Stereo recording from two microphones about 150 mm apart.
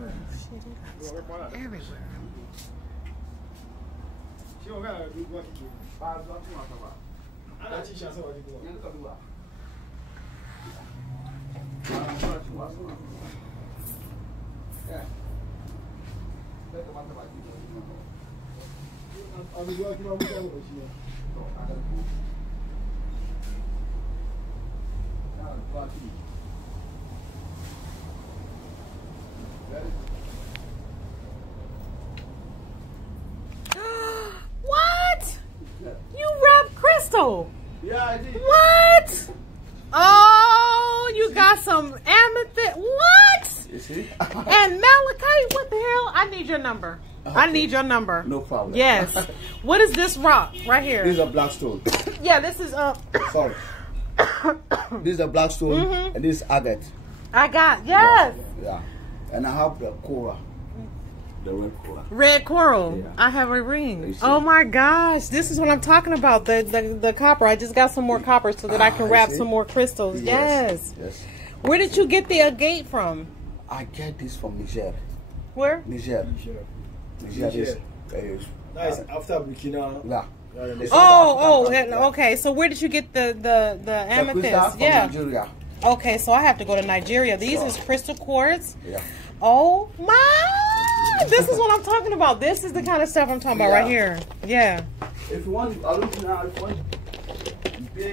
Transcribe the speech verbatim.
Oh shit, it got stuff everywhere. What? You wrapped Crystal? Yeah, I did. What? Oh, you got some amethyst. What? You see? And malachite. What the hell? I need your number. Okay. I need your number. No problem. Yes. What is this rock right here? This is a black stone. Yeah, this is uh sorry. This is a black stone, mm-hmm. and this is agate. Agate, yes. Yeah, yeah. And I have the coral. The red coral. Red coral. Yeah. I have a ring. Oh my gosh, this is what I'm talking about. The the, the copper. I just got some more copper so that ah, I can wrap I some more crystals. Yes. yes. Yes. Where did you get the agate from? I get this from Niger. Where? Niger. Niger. Niger. Niger. Is, nice. Uh, after Burkina. Yeah. Oh, oh, okay. So where did you get the the the amethyst? The yeah. Nigeria. Okay, so I have to go to Nigeria. These yeah. is crystal quartz. Yeah. Oh my! This is what I'm talking about. This is the kind of stuff I'm talking about yeah. right here. Yeah. If you want, I don't know.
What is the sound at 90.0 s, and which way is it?
Police car, 45° left (ahead or behind).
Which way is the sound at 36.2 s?
10° left (ahead or behind).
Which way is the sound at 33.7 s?
15° left (ahead or behind).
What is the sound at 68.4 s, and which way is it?
A woman's voice, 55° left (ahead or behind).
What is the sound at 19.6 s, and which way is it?
Speech, 30° left (ahead or behind).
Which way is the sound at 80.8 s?
50° left (ahead or behind).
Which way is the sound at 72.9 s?
45° left (ahead or behind).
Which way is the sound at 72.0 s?
40° left (ahead or behind).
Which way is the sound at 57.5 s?
10° left (ahead or behind).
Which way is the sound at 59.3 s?
60° left (ahead or behind).